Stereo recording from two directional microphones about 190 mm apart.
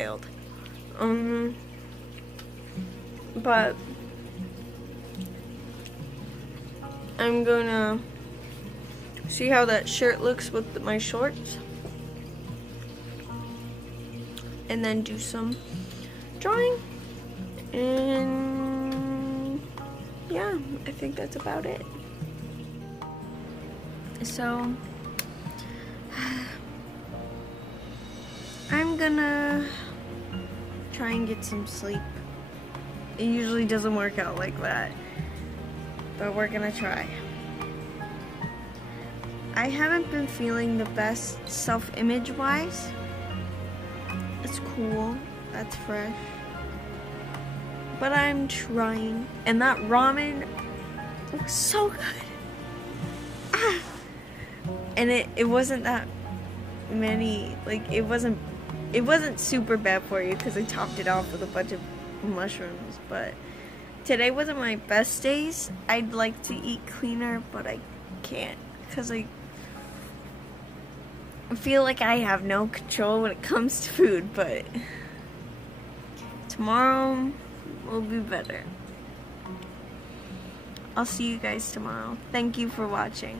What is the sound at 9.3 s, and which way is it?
Speech, 5° left (ahead or behind).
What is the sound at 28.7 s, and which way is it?
A woman's voice, centre (ahead or behind).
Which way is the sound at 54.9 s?
Centre (ahead or behind).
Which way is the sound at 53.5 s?
Centre (ahead or behind).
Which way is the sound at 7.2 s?
Centre (ahead or behind).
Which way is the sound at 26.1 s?
Centre (ahead or behind).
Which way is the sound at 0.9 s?
5° left (ahead or behind).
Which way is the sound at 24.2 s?
Centre (ahead or behind).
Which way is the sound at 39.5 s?
5° left (ahead or behind).